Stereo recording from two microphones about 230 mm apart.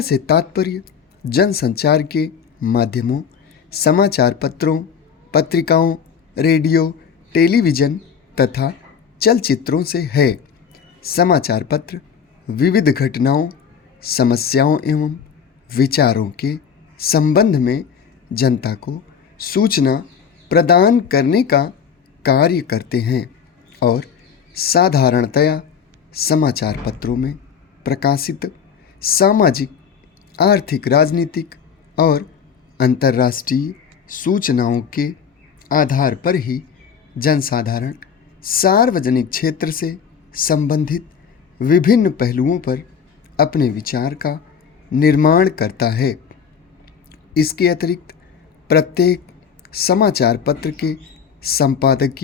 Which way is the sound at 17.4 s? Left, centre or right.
Left.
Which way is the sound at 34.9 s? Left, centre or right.
Left.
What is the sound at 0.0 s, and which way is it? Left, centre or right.
A man's voice, left.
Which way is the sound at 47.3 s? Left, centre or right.
Left.